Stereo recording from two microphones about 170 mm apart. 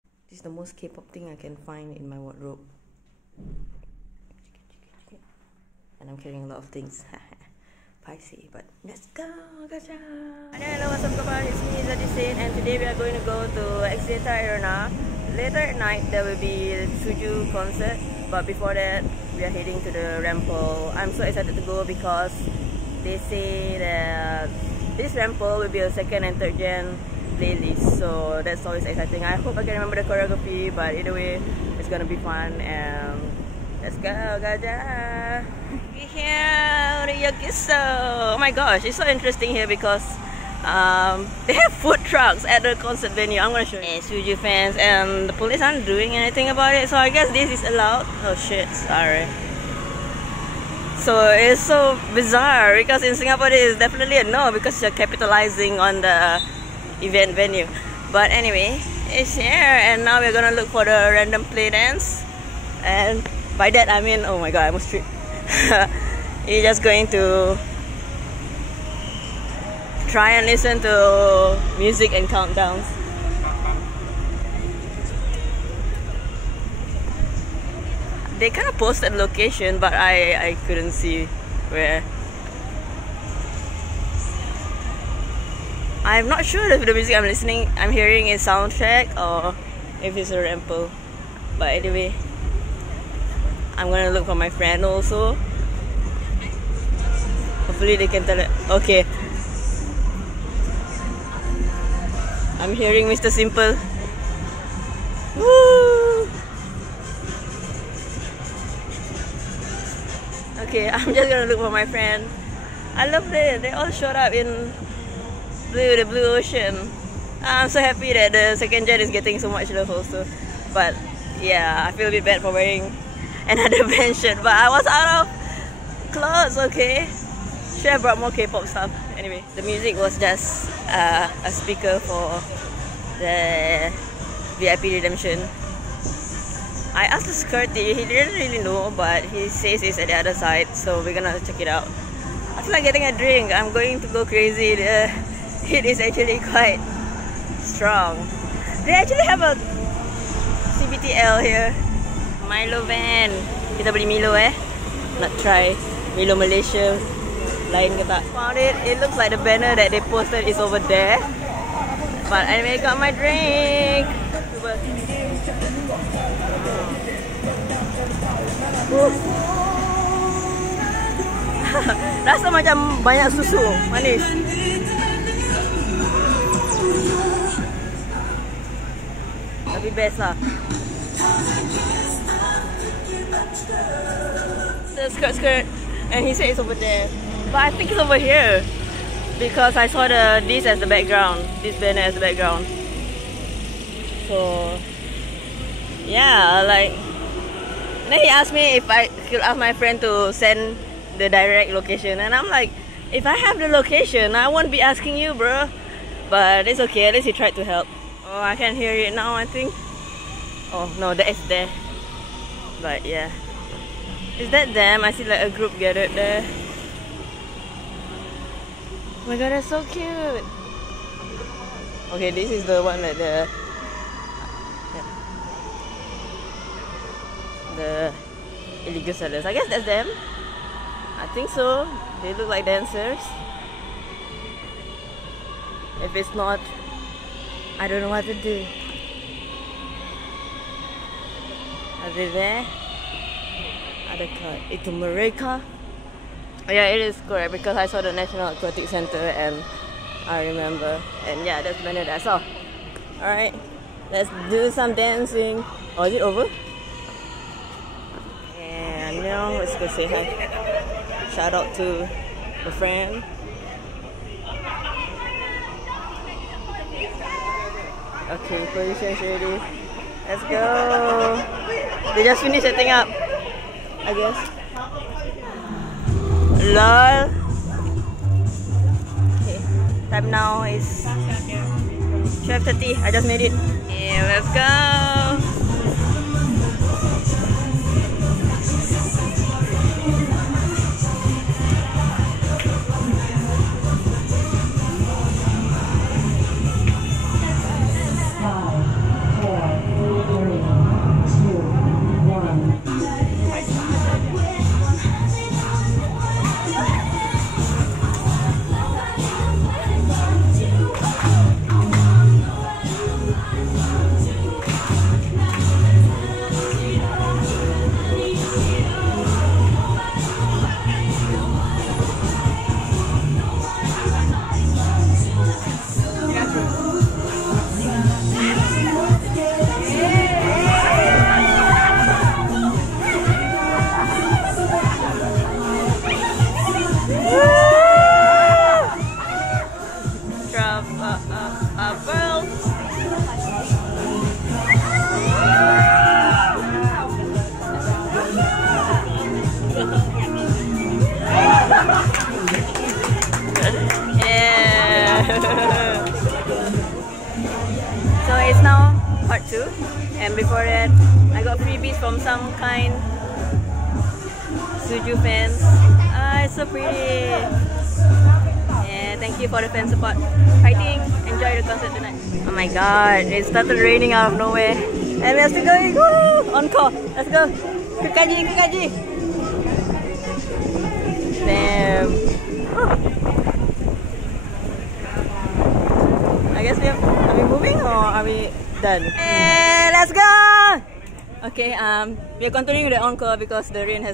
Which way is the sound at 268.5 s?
20° right (ahead or behind).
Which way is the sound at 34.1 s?
10° right (ahead or behind).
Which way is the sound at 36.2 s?
Centre (ahead or behind).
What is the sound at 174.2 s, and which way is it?
Music, 65° right (ahead or behind).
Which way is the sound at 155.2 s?
30° right (ahead or behind).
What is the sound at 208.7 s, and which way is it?
Speech, 10° right (ahead or behind).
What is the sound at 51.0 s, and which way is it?
Speech, 10° right (ahead or behind).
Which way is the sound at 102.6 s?
40° right (ahead or behind).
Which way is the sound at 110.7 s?
20° right (ahead or behind).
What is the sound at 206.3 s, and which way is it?
Speech, 25° right (ahead or behind).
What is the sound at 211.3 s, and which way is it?
Speech, centre (ahead or behind).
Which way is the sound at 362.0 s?
Centre (ahead or behind).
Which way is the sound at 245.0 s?
25° right (ahead or behind).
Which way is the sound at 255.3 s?
25° right (ahead or behind).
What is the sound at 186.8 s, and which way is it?
Speech, 35° left (ahead or behind).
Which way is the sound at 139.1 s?
20° right (ahead or behind).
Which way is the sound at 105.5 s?
35° right (ahead or behind).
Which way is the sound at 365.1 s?
Centre (ahead or behind).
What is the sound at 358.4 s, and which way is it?
Music, 5° right (ahead or behind).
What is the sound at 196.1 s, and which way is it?
Speech, 35° right (ahead or behind).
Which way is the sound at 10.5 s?
10° right (ahead or behind).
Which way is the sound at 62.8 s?
20° right (ahead or behind).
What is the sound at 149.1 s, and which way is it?
Speech, 5° left (ahead or behind).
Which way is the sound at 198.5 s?
15° right (ahead or behind).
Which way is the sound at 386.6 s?
10° right (ahead or behind).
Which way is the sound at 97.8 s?
30° right (ahead or behind).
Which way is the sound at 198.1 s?
35° right (ahead or behind).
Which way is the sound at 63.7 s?
30° right (ahead or behind).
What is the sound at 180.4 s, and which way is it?
Music, 90° right.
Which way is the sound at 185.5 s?
10° left (ahead or behind).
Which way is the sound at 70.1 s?
10° right (ahead or behind).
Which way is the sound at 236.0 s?
20° right (ahead or behind).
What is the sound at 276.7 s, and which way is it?
Speech, 10° left (ahead or behind).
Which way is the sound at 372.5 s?
5° right (ahead or behind).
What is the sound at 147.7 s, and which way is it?
Speech, 15° right (ahead or behind).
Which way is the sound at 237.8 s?
10° right (ahead or behind).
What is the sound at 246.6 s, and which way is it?
Speech, 5° right (ahead or behind).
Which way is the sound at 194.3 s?
40° right (ahead or behind).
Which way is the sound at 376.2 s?
35° right (ahead or behind).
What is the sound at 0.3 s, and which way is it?
A woman's voice, centre (ahead or behind).